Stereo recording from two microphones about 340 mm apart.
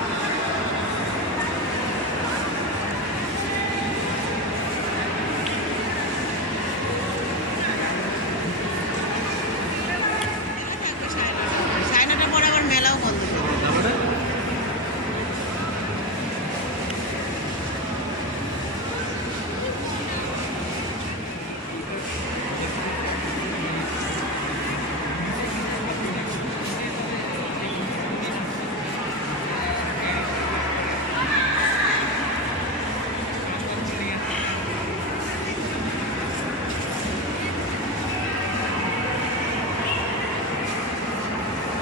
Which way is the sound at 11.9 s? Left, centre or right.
Left.